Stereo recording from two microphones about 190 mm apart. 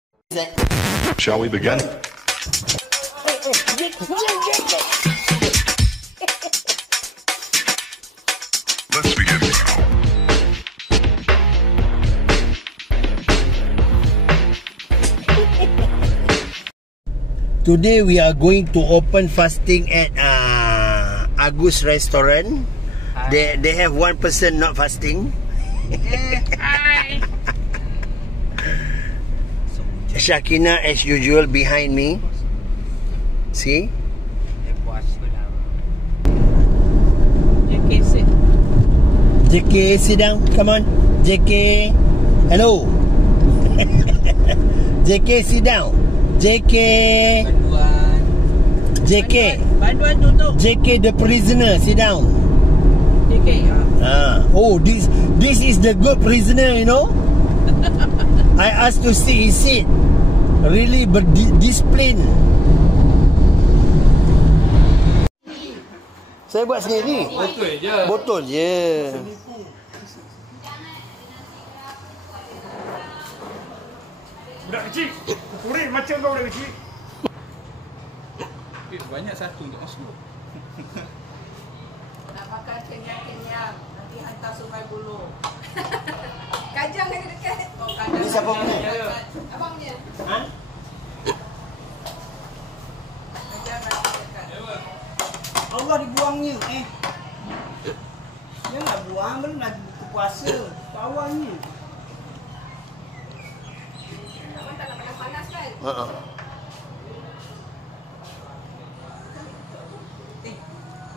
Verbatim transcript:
Shall we begin? Let's begin now. Today we are going to open fasting at uh, Agus Restaurant. Hi. They they have one person not fasting. Hi. Shakina as usual behind me. See? J K sit. J K sit down. Come on. J K. Hello. J K sit down. J K. J K. Banduan tutup. J K the prisoner sit down. J K. Ah. Oh, this this is the good prisoner, you know. I asked to see his seat. Really berdisiplin. Saya buat sendiri. Botol je. Botol je. Budak kecil. Kurit macam kau budak kecil. Eh, banyak satu untuk masuk. Nak makan kenyang-kenyang. Nanti hantar Sungai Buloh. Kajang ada dekat. Oh, kajang. Ini siapa punya? Abang punya. Ha? Kajang ada dekat. Allah dibuangnya eh. Jangan buang, belum lagi buka puasa. Kawannya. Abang tak nak panas-panas kan? Haa.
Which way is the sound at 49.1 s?
30° left (ahead or behind).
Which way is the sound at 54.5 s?
30° left (ahead or behind).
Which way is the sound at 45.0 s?
25° left (ahead or behind).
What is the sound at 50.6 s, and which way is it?
Speech, 30° left (ahead or behind).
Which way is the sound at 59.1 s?
30° left (ahead or behind).